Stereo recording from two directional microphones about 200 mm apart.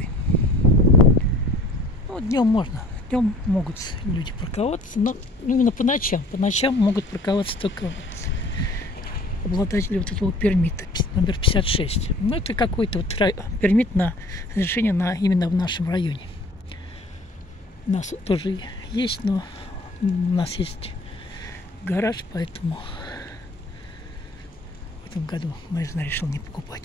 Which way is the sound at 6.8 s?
15° left (ahead or behind).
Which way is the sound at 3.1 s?
5° left (ahead or behind).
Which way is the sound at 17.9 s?
35° left (ahead or behind).